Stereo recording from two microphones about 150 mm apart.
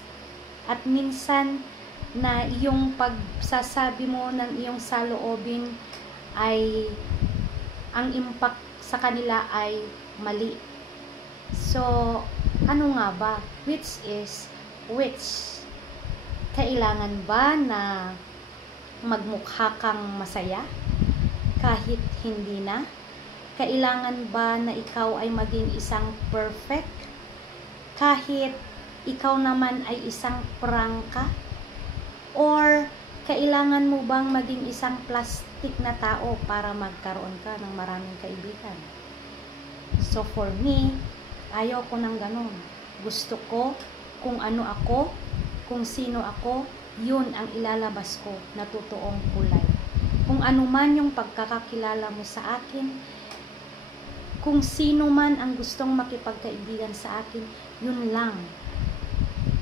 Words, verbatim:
At minsan na iyong pagsasabi mo ng iyong saloobin ay ang impact sa kanila ay mali. So, ano nga ba? Which is which? Kailangan ba na magmukha kang masaya kahit hindi na? Kailangan ba na ikaw ay maging isang perfect kahit ikaw naman ay isang prangka? Or kailangan mo bang maging isang plastic na tao para magkaroon ka ng maraming kaibigan? So for me, ayaw ko ng ganun. Gusto ko kung ano ako, kung sino ako, yun ang ilalabas ko na totoong kulay. Kung ano man yung pagkakakilala mo sa akin, kung sino man ang gustong makipagkaibigan sa akin, yun lang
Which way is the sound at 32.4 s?
20° left (ahead or behind).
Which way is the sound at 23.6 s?
25° left (ahead or behind).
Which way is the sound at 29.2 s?
25° left (ahead or behind).